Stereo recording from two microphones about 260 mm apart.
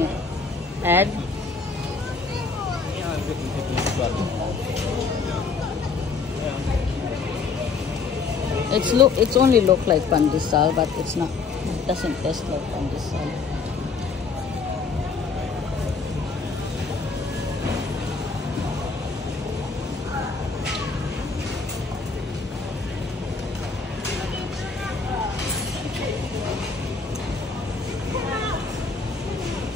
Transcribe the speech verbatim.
Ed? It's look. It's only look like pandesal, but it's not. It doesn't taste like pandesal.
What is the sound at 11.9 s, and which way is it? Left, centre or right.
Speech, centre.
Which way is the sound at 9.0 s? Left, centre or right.
Centre.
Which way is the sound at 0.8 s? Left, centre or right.
Centre.